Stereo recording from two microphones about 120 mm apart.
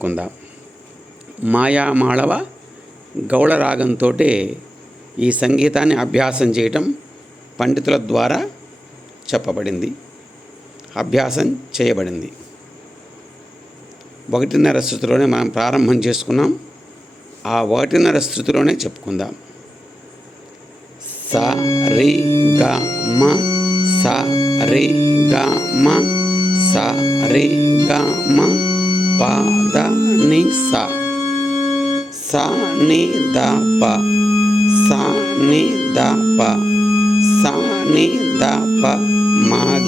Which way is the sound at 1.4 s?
15° right (ahead or behind).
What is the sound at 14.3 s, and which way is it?
Speech, centre (ahead or behind).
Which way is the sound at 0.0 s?
15° right (ahead or behind).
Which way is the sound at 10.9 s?
Centre (ahead or behind).